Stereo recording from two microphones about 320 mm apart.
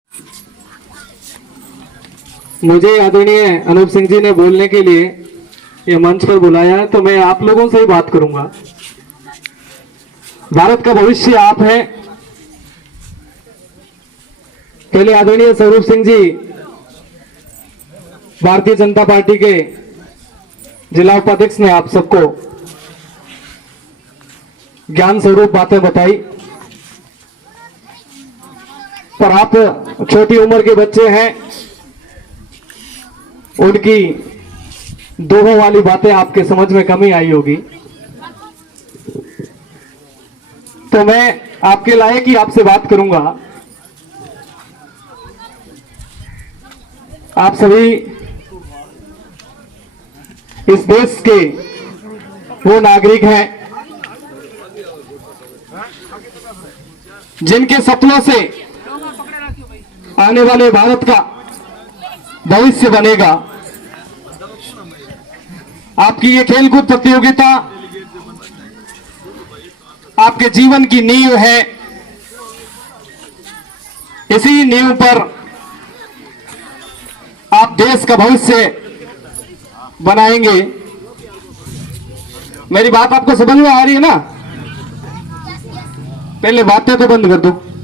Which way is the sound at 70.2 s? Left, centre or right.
Centre.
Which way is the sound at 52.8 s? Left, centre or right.
Left.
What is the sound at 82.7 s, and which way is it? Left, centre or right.
A man's voice, centre.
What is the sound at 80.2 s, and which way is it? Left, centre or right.
A man's voice, centre.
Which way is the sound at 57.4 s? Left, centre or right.
Centre.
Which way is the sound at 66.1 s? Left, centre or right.
Centre.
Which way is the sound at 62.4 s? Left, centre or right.
Centre.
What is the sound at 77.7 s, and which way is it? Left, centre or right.
A man's voice, centre.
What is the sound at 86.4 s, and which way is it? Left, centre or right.
A man's voice, centre.